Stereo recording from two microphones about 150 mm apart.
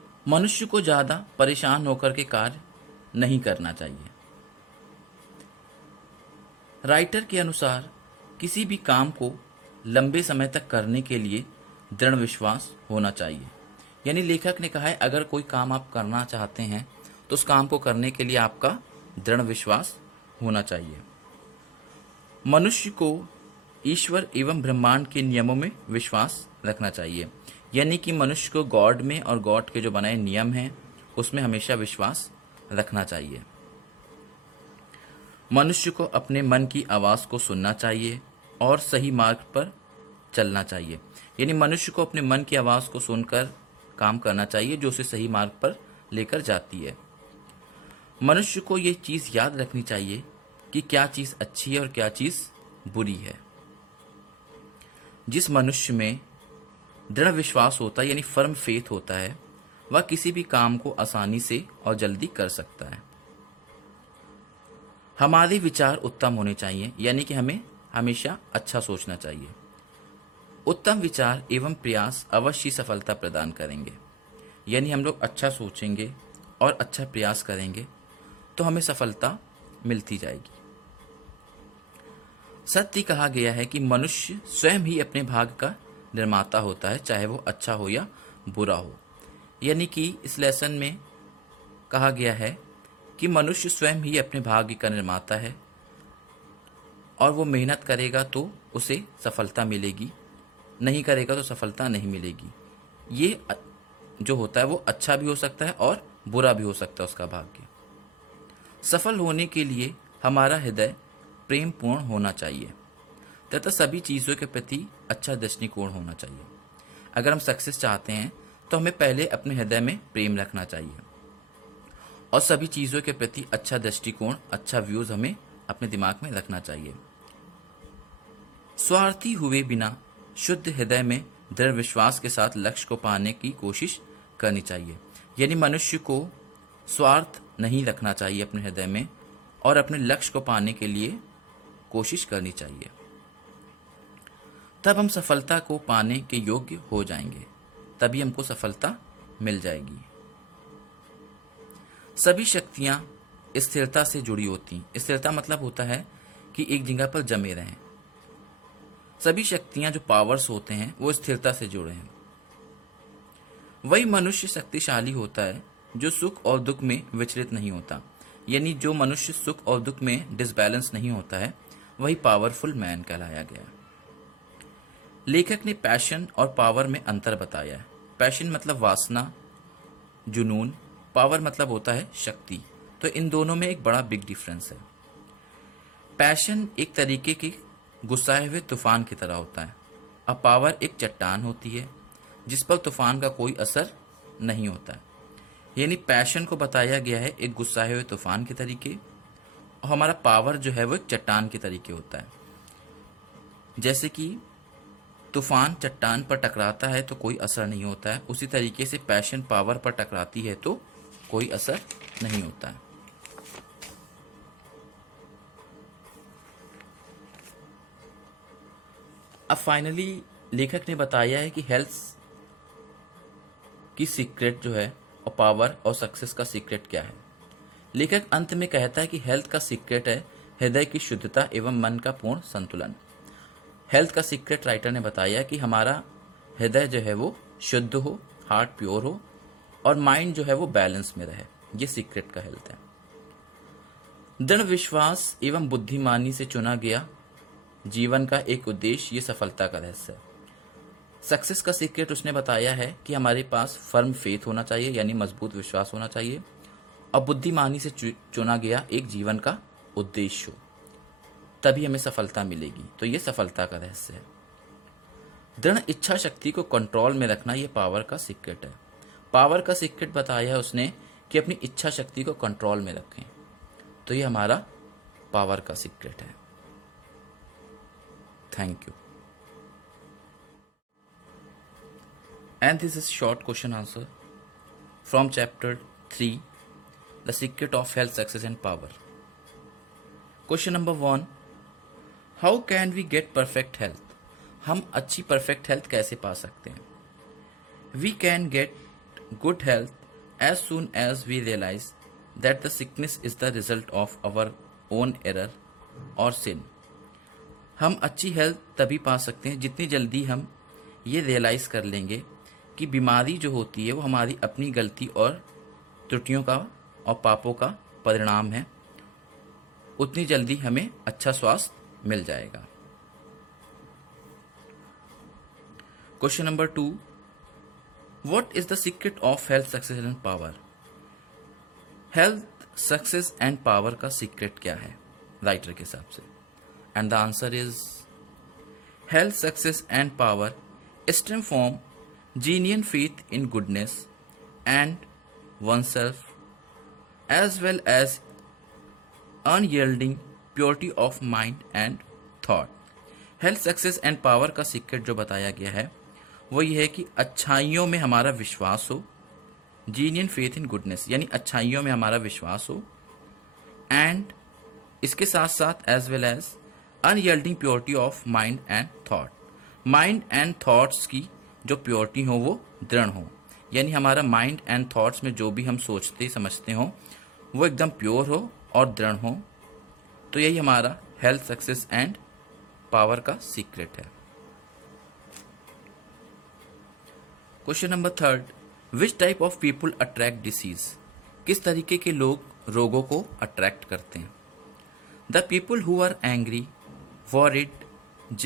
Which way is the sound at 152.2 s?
60° right (ahead or behind).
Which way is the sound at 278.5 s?
55° right (ahead or behind).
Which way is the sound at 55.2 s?
65° right (ahead or behind).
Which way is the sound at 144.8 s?
55° right (ahead or behind).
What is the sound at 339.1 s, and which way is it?
A man's voice, 70° right (ahead or behind).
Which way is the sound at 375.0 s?
60° right (ahead or behind).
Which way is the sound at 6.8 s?
50° right (ahead or behind).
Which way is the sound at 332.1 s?
65° right (ahead or behind).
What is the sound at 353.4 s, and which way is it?
Speech, 70° right (ahead or behind).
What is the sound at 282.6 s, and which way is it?
Speech, 60° right (ahead or behind).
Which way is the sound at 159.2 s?
60° right (ahead or behind).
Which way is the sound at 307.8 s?
60° right (ahead or behind).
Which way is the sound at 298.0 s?
65° right (ahead or behind).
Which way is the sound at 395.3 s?
70° right (ahead or behind).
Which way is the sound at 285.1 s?
55° right (ahead or behind).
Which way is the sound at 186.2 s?
60° right (ahead or behind).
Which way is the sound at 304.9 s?
60° right (ahead or behind).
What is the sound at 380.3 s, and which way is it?
Speech, 60° right (ahead or behind).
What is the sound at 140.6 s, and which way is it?
Speech, 55° right (ahead or behind).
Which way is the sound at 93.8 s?
60° right (ahead or behind).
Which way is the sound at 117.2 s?
60° right (ahead or behind).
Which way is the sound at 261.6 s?
40° right (ahead or behind).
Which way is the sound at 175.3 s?
65° right (ahead or behind).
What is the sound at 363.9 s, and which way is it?
Speech, 65° right (ahead or behind).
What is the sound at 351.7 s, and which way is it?
Speech, 70° right (ahead or behind).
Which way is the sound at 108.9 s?
60° right (ahead or behind).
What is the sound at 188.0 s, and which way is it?
Speech, 60° right (ahead or behind).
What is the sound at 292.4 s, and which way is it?
Speech, 65° right (ahead or behind).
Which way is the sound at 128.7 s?
60° right (ahead or behind).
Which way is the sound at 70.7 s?
55° right (ahead or behind).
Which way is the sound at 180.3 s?
55° right (ahead or behind).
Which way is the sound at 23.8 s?
65° right (ahead or behind).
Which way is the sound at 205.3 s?
60° right (ahead or behind).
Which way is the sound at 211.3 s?
55° right (ahead or behind).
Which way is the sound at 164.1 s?
60° right (ahead or behind).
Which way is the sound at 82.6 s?
60° right (ahead or behind).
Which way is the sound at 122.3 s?
65° right (ahead or behind).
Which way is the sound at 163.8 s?
60° right (ahead or behind).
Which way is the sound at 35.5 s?
65° right (ahead or behind).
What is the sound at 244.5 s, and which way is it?
Speech, 45° right (ahead or behind).